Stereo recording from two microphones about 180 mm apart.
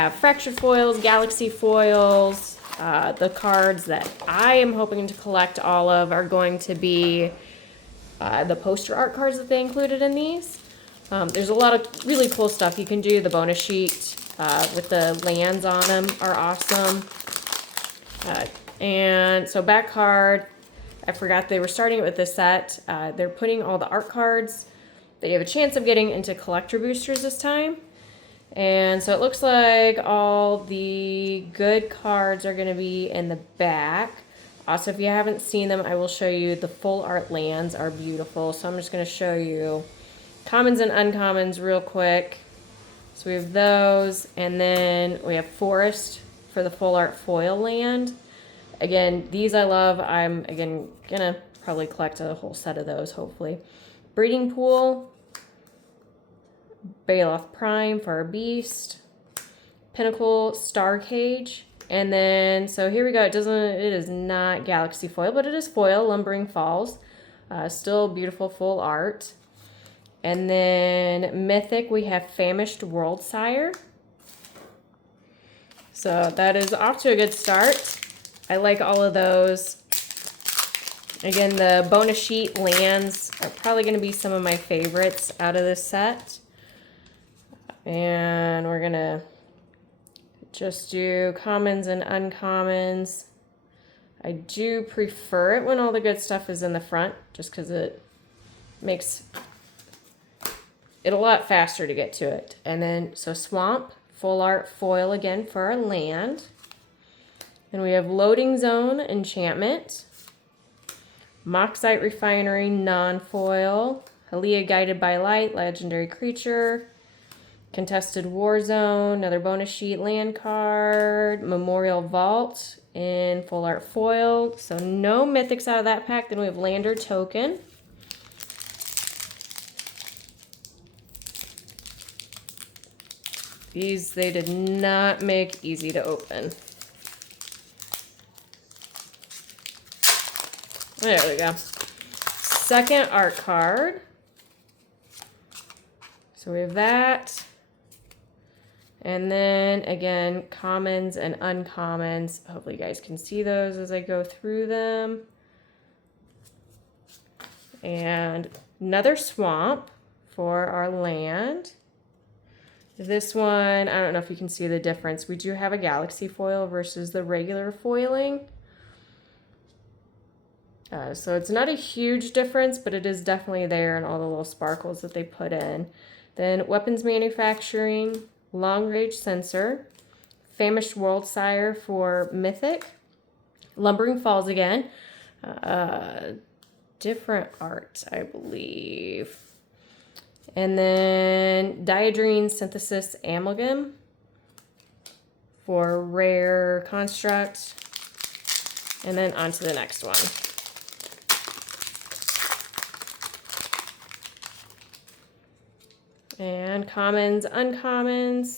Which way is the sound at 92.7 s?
25° left (ahead or behind).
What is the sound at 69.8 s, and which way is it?
Speech, 25° left (ahead or behind).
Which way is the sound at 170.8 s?
20° left (ahead or behind).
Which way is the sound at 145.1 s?
15° left (ahead or behind).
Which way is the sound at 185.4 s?
35° left (ahead or behind).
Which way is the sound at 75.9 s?
40° left (ahead or behind).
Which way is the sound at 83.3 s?
20° left (ahead or behind).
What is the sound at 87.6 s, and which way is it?
Speech, 25° left (ahead or behind).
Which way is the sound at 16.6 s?
15° left (ahead or behind).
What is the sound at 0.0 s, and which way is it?
Speech, 35° left (ahead or behind).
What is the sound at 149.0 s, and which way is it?
Speech, 25° left (ahead or behind).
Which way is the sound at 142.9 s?
35° left (ahead or behind).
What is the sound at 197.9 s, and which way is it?
Crumpling, 15° left (ahead or behind).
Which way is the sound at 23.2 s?
30° left (ahead or behind).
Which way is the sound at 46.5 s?
30° left (ahead or behind).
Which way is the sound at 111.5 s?
30° left (ahead or behind).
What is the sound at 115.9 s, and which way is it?
A woman's voice, 25° left (ahead or behind).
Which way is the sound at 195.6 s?
35° left (ahead or behind).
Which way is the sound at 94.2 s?
30° left (ahead or behind).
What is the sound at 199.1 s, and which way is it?
Speech, 30° left (ahead or behind).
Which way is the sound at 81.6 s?
35° left (ahead or behind).